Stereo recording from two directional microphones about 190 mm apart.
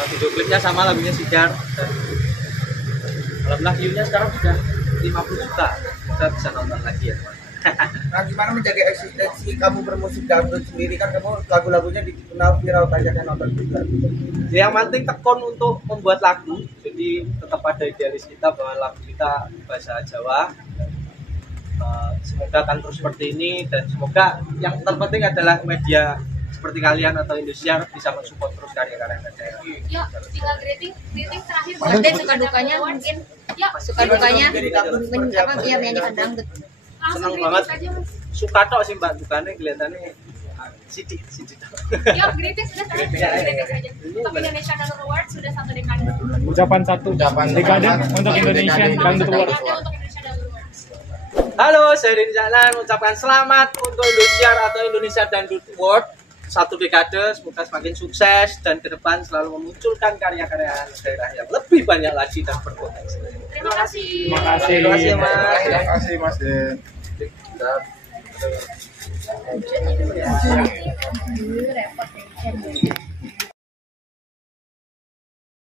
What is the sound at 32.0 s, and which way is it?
A man's voice, 55° right (ahead or behind).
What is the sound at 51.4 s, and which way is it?
Speech, centre (ahead or behind).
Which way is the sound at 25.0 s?
5° left (ahead or behind).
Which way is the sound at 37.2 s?
Centre (ahead or behind).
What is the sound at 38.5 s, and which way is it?
Speech, 5° left (ahead or behind).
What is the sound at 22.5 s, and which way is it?
Speech, 5° left (ahead or behind).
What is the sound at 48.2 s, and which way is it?
Speech, 35° left (ahead or behind).